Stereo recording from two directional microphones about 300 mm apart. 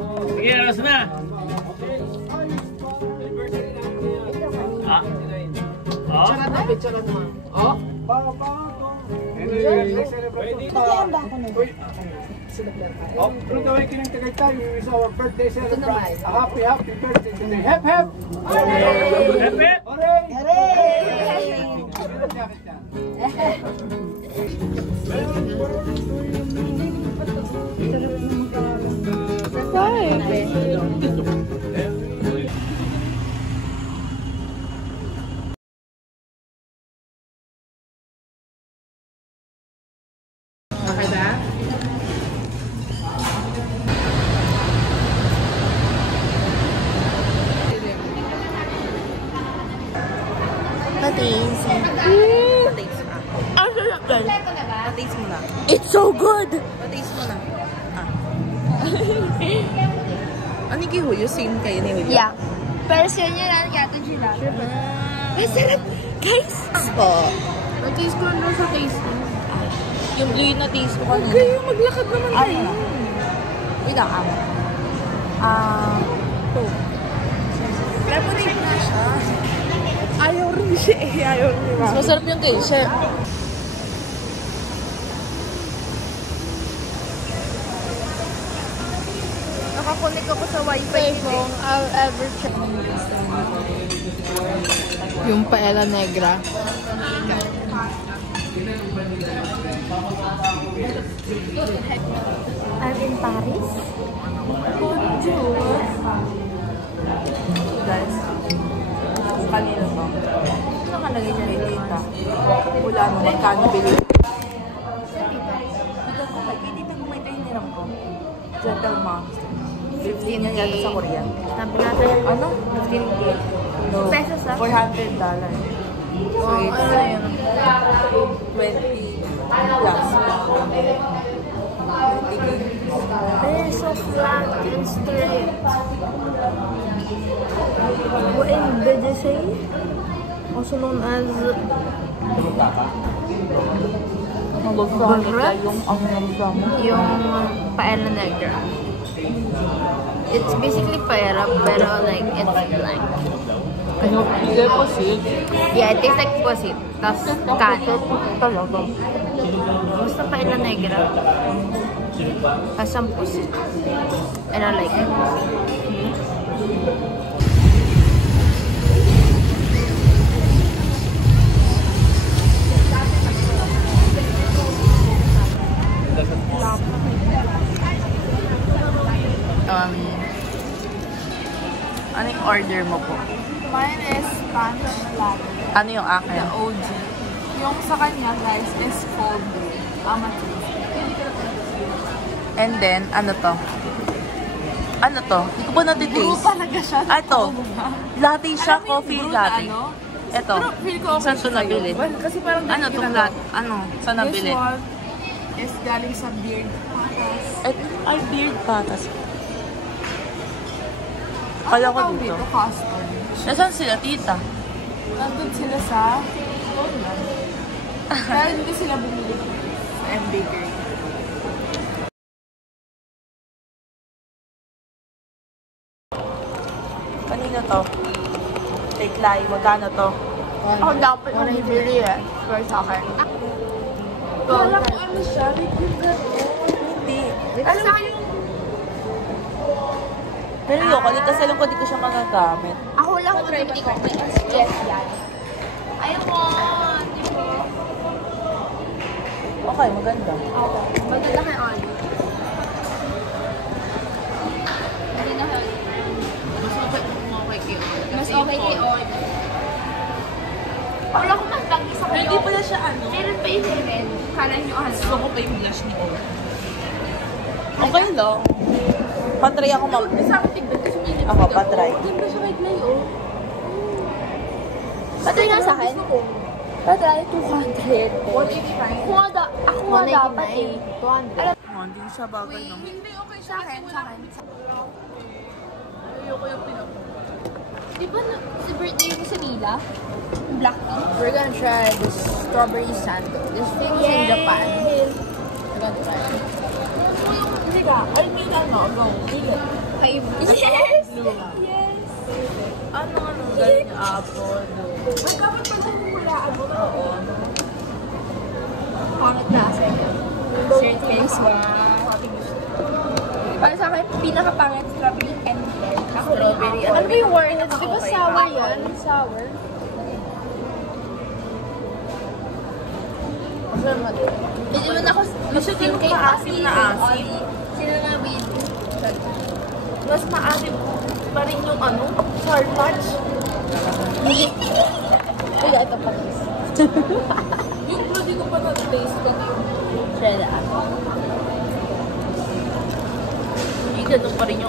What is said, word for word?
Sige, alas na. Ah. Oh. Picture na naman. Oh. Pa pa. Pwede ba ako na? Oh, pero daw ay kinintagay tayo. It's our birthday celebration. A happy, happy birthday today. Hep, hep! Hep, hep! Hooray! Hooray! Okay ba? Taste. Taste mo. Ang sarap guys. Taste mo na. It's so good. Taste mo na. Ah. Ano yung huyo? Same kayo ni William? Yeah. Pero siya niya lang yata sila. Ay, sarap. Guys. Po. Taste ko na sa taste mo. Yung blue na taste ko kanina. Okay, maglakad naman kayo. Wait lang. Ah. Ito. Lemonade na siya. Ayaw rin siya eh. Ayaw rin siya. Mas masarap yung taste siya. Nakakonect ako sa wifi ko. I'll ever check. Yung paella negra. I'm in Paris. Bonjour. Guys. Kanina to. Ano ka naging siya ni Tita? Wala mo, magkano bilhin? Sir, Tita. Tita ko, kay Tita ko may tayo ko. Gentleman. fifteen yan yata sa Korea. Sabi natin. Ano? fifteen K. No. Pesos ah? four hundred dollars. So, oh, it's ano yun? twenty plus. twenty K. They're so flat and straight. What did they say? Also known as yung paella negra. It's basically paella, pero like it's blank. Is it pusit? Yeah, it tastes like pusit. Tapos kanin. Basta paella negra. Has some pusit. And I like it. Um, ano yung order mo po? Mine is Spanish latte. Ano yung akin? The O G. Yung sa kanya, guys, is cold amethyst. And then, ano to? Ano to? Hindi ko ba natitaste? Brew talaga siya. Ah, ito. Latte siya, coffee latte. Ano? Ito. Saan ito nabili? Well, kasi parang ano to latte? Ano? Saan nabili? This one is galing sa Beard Patas. Ay, Beard Patas. Kala ko dito. Nasaan sila, tita? Nandun sila sa London. Dahil hindi sila bumili sa M Bakery. Kanina to? Take lie. Magkano to? Ako dapat yung bibili eh. Pero sa akin. Wala ko ano siya. Hindi. Alam mo yung... Pero yun, kalit kasi alam ko di ko siya magagamit. Ako lang ko rin hindi ko mag-suggest yan. I want! Okay, maganda. Okay. Maganda kay Oli. Hindi na kay Mas okay kung okay kay Oli. Mas okay kay Oli. Wala ko mas lagi sa kayo. Hindi pala siya ano. Meron pa yung seven. Kala nyo ano. Gusto ko pa yung blush ni Oli. Okay lang. Patry ako mag... Ako, patry. Ganda siya kahit na yun. Patry nga sa akin. Patry, two hundred. one eighty-five. Ako nga dapat eh. two hundred. Hindi siya bagay nung... Hindi, okay siya akin. Sa akin. Ayoko yung pinag... Di ba si birthday mo sa Mila? Black tea. We're gonna try this strawberry sandal. This thing is in Japan. We're gonna try it. Hindi ka. I mean, ano, go. Yes! Yes! Ano, ano, galing yung apple. Ay, kapag pa tayo mula, ano, oo. Pangat lasa. Shirt face ba? Para sa akin, pinaka-pangat strawberry and strawberry. Ano ba yung warheads? Di ba sour yan? Sour? Hindi naman ako mag-feel kay asin na asin. Sino na with? Mas maasim pa rin yung ano, sour patch. Kaya ito pa taste. Yung hindi ko pa na-taste ko yung shred ako. Hindi ganun pa rin yung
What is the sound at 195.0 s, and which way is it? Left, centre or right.
A woman's voice, centre.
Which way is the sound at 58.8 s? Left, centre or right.
Centre.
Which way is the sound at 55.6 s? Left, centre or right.
Centre.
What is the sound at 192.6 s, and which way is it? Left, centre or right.
A woman's voice, centre.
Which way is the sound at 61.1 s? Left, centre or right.
Centre.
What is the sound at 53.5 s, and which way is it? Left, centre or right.
Vehicle, left.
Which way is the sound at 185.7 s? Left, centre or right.
Centre.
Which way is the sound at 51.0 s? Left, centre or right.
Centre.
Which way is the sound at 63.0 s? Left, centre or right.
Left.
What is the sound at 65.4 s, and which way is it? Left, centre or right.
A woman's voice, left.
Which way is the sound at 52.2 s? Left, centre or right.
Left.